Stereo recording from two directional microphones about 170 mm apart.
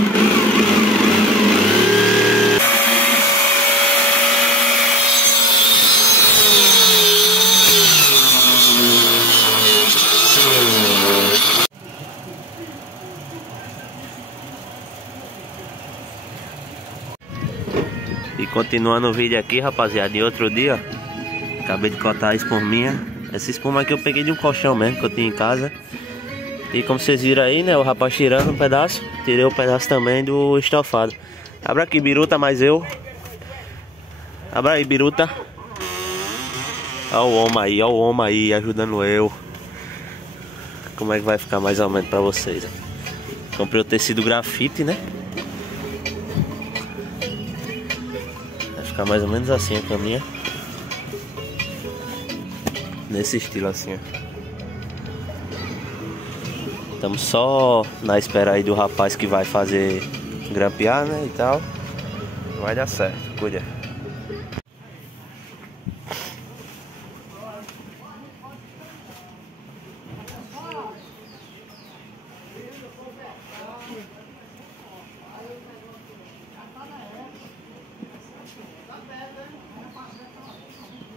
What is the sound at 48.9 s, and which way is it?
Speech, 25° left (ahead or behind).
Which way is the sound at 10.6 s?
10° left (ahead or behind).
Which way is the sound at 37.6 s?
35° left (ahead or behind).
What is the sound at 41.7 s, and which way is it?
Speech, 25° left (ahead or behind).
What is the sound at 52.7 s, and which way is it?
Music, 15° left (ahead or behind).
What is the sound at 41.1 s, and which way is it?
Speech, 10° left (ahead or behind).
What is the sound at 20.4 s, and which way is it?
Speech, 15° left (ahead or behind).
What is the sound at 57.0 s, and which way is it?
Speech, 35° left (ahead or behind).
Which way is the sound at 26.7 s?
30° left (ahead or behind).